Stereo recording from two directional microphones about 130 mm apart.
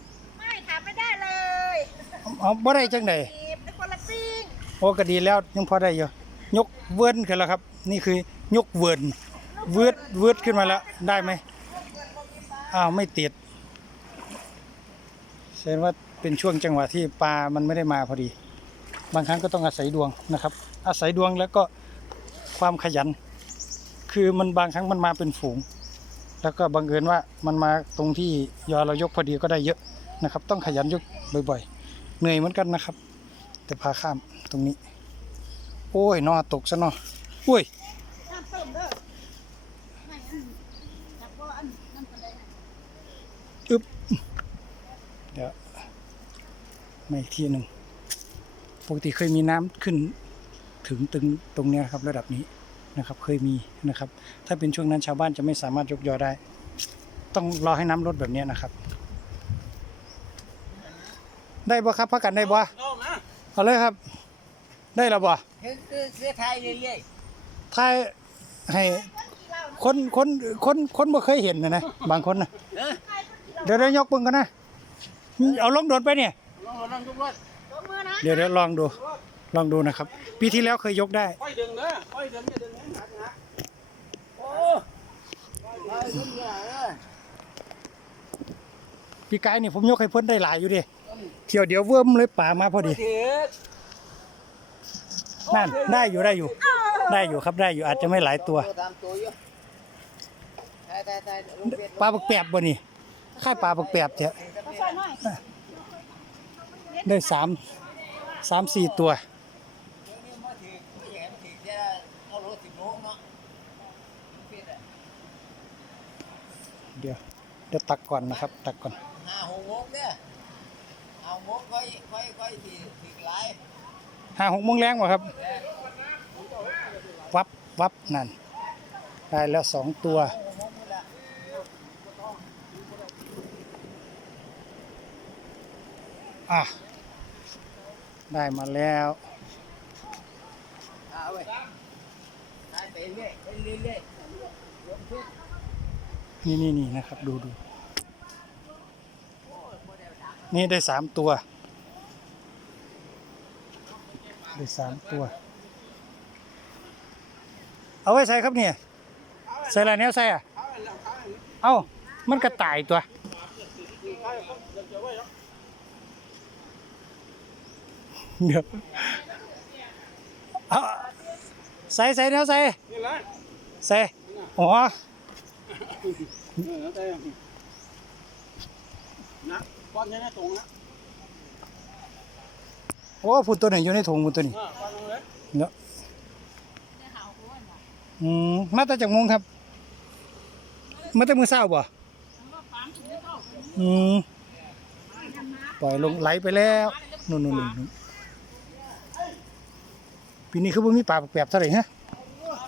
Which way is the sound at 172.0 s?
45° right (ahead or behind).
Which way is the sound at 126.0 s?
55° right (ahead or behind).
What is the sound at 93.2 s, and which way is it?
Speech, 20° left (ahead or behind).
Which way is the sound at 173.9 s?
50° right (ahead or behind).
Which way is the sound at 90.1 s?
40° left (ahead or behind).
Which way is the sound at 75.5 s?
20° right (ahead or behind).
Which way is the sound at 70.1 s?
45° right (ahead or behind).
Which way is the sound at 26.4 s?
10° right (ahead or behind).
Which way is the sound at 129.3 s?
25° right (ahead or behind).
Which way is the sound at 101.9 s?
40° right (ahead or behind).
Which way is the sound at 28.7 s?
5° right (ahead or behind).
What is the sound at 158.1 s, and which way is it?
Speech, 35° right (ahead or behind).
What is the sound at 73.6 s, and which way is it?
Speech, 20° right (ahead or behind).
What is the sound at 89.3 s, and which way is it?
Speech, 45° left (ahead or behind).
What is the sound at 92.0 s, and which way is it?
Speech, 55° right (ahead or behind).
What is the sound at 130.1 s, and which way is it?
Speech, 40° right (ahead or behind).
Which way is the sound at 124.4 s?
20° right (ahead or behind).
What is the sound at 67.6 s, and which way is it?
Speech, 25° right (ahead or behind).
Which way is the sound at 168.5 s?
50° right (ahead or behind).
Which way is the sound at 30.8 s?
20° right (ahead or behind).